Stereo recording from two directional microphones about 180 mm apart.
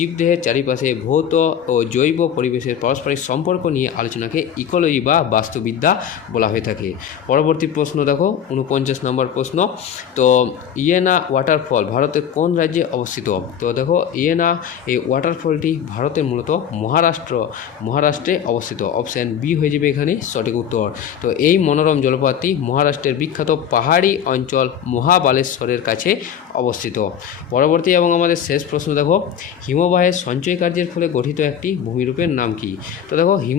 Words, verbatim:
জীবদেহের চারিপাশে ভৌত ও জৈব পরিবেশের পারস্পরিক সম্পর্ক নিয়ে আলোচনাকে ইকোলজি বা বাস্তুবিদ্যা বলা হয়ে থাকে। পরবর্তী প্রশ্ন দেখো, উনপঞ্চাশ নম্বর প্রশ্ন। তো ইয়েনা ওয়াটারফল ভারতের কোন রাজ্যে অবস্থিত? তো দেখো ইয়েনা এই ওয়াটারফলটি ভারতের মূলত মহারাষ্ট্র মহারাষ্ট্রে অবস্থিত। অপশান বি হয়ে যাবে এখানে সঠিক উত্তর। তো এই মনোরম জলপ্রপাতটি মহারাষ্ট্রের বিখ্যাত পাহাড়ি অঞ্চল মহাবালেশ্বরের কাছে অবস্থিত। পরবর্তী এবং আমাদের শেষ প্রশ্ন দেখো, হিমবাহের সঞ্চয় কার্যের ফলে গঠিত একটি ভূমিরূপের নাম কি? তো দেখো হিম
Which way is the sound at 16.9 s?
50° left (ahead or behind).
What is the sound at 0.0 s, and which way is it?
Speech, 45° left (ahead or behind).